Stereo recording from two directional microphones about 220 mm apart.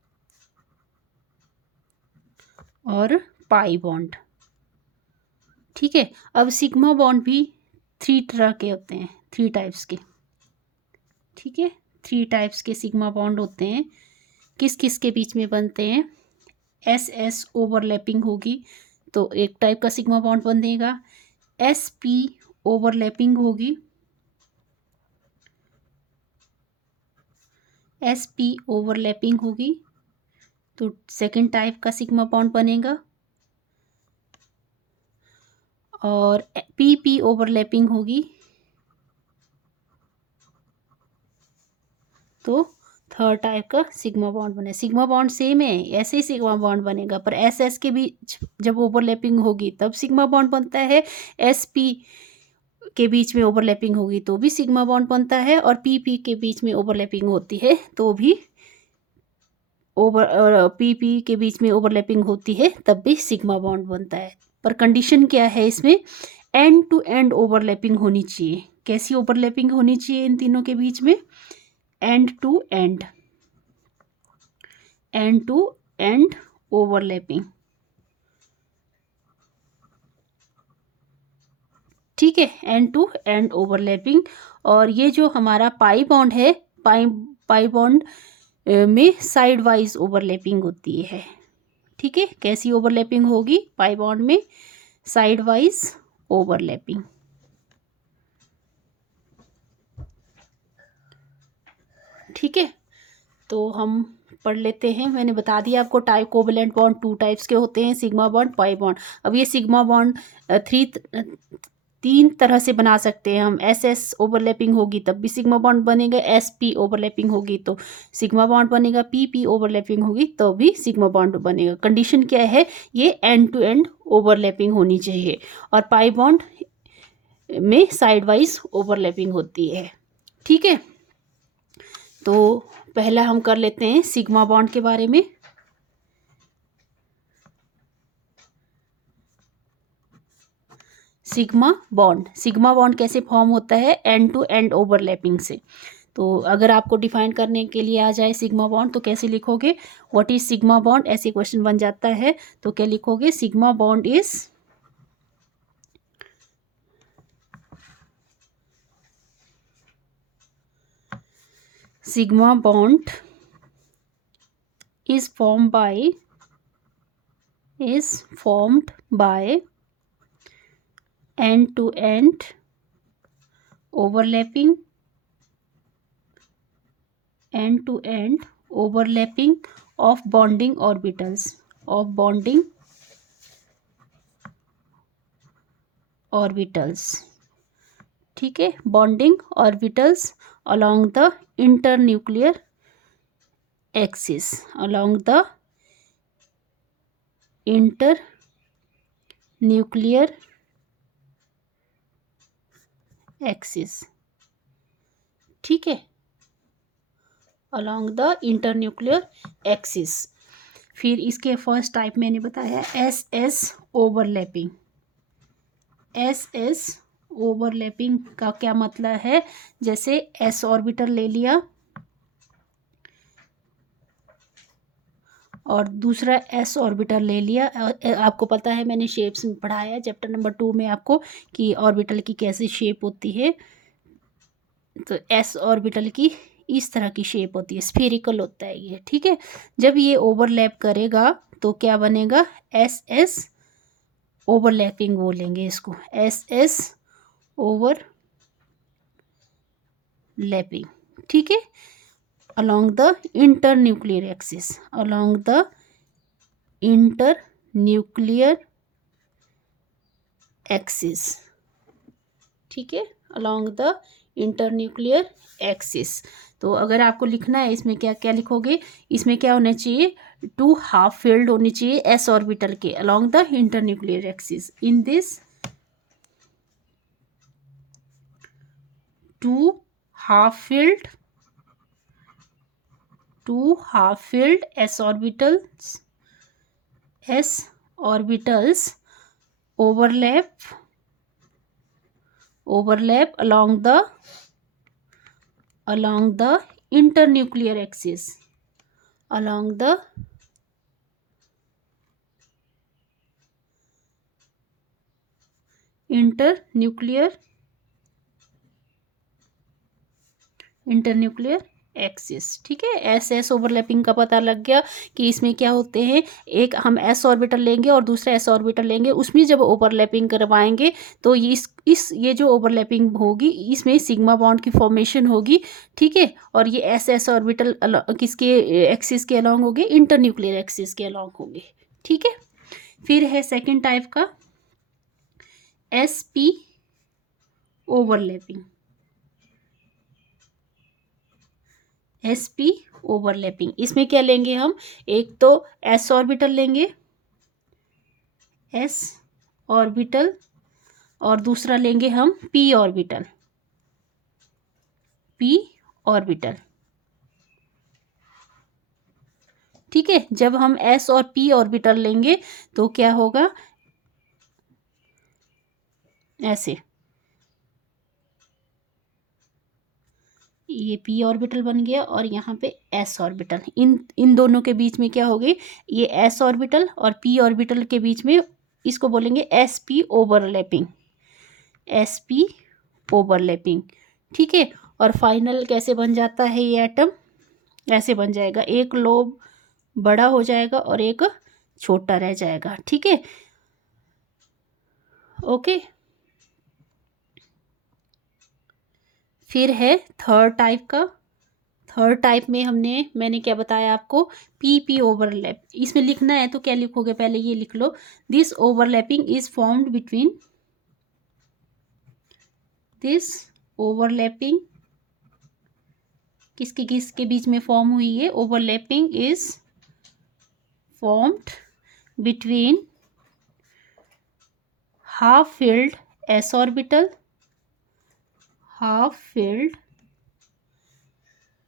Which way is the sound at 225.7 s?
40° right (ahead or behind).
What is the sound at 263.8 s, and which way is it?
Speech, 25° right (ahead or behind).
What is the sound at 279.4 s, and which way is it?
Speech, 45° right (ahead or behind).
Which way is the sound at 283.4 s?
40° right (ahead or behind).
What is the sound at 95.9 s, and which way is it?
Speech, 40° right (ahead or behind).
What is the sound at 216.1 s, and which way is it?
Speech, 40° right (ahead or behind).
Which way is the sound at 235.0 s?
40° right (ahead or behind).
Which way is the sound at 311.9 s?
40° right (ahead or behind).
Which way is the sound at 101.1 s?
40° right (ahead or behind).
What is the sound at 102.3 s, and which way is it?
Speech, 35° right (ahead or behind).